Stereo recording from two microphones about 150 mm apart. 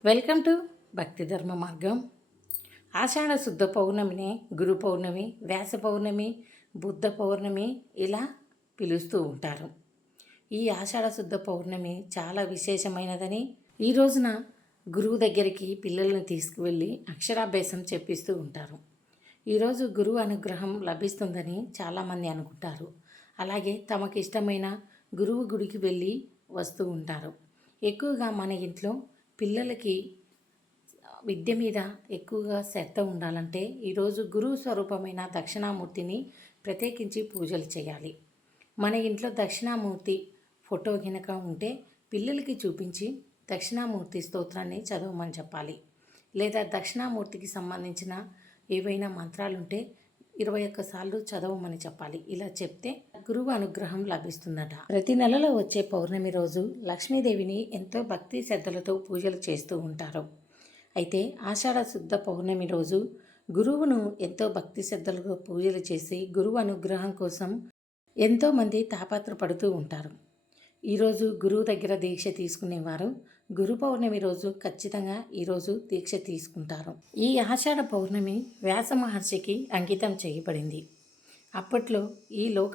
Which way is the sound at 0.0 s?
10° left (ahead or behind).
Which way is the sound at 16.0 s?
20° left (ahead or behind).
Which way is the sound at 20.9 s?
20° left (ahead or behind).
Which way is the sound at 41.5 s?
60° right (ahead or behind).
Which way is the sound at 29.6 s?
20° left (ahead or behind).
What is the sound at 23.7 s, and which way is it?
A woman's voice, 15° left (ahead or behind).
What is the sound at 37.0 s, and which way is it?
Speech, centre (ahead or behind).